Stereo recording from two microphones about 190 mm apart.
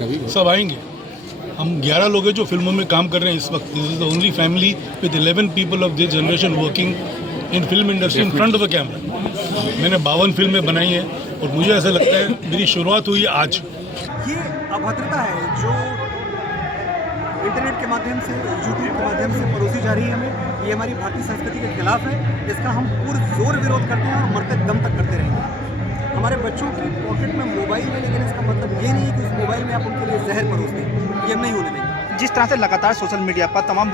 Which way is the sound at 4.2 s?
45° right (ahead or behind).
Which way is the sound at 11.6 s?
40° right (ahead or behind).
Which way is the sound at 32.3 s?
20° left (ahead or behind).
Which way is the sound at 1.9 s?
40° right (ahead or behind).